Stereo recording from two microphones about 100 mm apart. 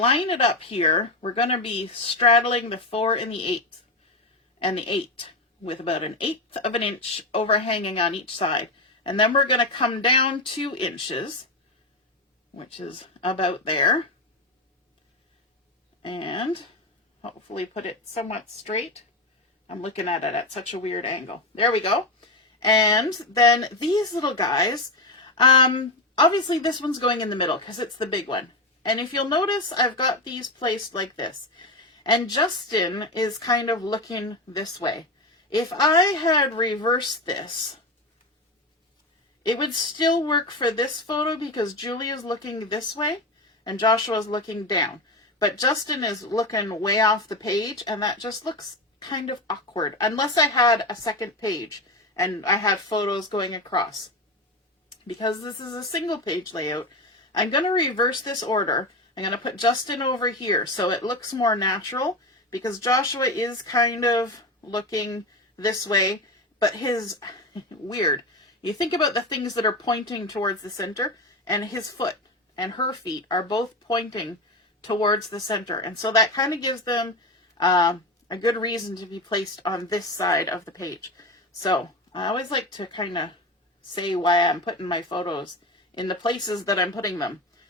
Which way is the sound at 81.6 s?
50° left (ahead or behind).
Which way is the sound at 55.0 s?
50° left (ahead or behind).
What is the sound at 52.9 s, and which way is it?
Speech, 45° left (ahead or behind).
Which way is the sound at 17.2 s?
85° left.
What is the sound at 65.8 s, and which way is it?
A woman's voice, 35° left (ahead or behind).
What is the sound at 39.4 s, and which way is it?
Speech, 50° left (ahead or behind).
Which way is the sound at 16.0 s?
60° left (ahead or behind).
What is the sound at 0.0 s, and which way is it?
Speech, 70° left (ahead or behind).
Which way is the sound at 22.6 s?
40° left (ahead or behind).